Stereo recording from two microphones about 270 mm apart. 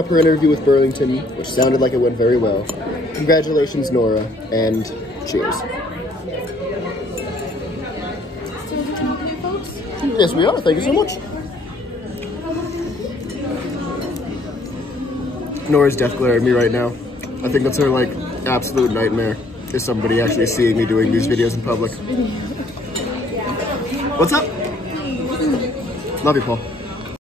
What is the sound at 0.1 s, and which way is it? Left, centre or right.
Speech, centre.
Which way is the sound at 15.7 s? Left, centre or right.
Centre.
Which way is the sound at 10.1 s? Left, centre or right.
Centre.